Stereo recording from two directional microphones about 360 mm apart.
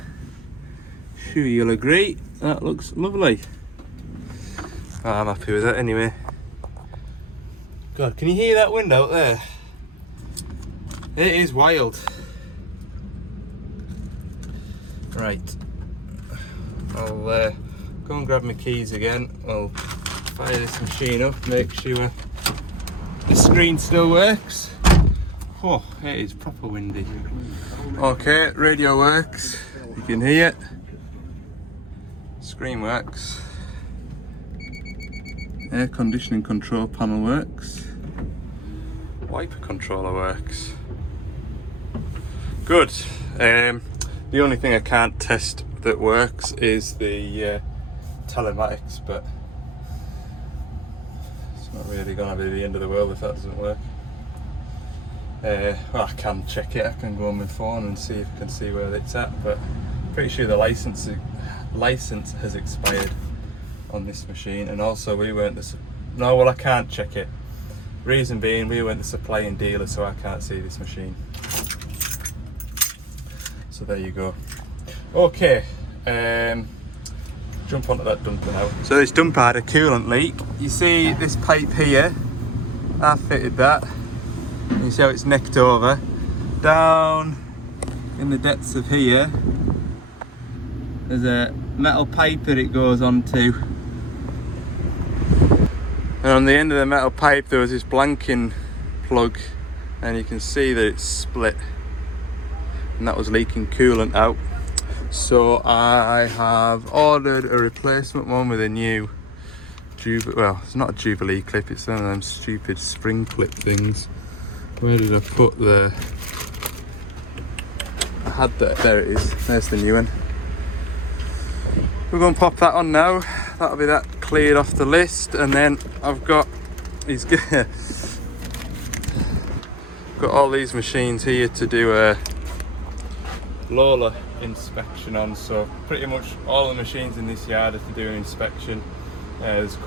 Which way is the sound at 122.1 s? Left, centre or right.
Centre.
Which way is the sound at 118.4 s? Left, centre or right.
Centre.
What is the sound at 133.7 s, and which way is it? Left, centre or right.
A man's voice, centre.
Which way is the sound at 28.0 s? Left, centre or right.
Centre.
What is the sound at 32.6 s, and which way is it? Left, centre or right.
Speech, centre.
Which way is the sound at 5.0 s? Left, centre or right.
Centre.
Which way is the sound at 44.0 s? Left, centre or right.
Centre.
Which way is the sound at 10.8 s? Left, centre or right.
Centre.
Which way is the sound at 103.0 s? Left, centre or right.
Centre.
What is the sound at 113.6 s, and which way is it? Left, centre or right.
Speech, left.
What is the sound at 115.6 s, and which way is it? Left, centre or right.
Speech, centre.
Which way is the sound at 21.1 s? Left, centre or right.
Centre.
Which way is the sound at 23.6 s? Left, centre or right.
Centre.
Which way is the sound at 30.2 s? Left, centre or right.
Centre.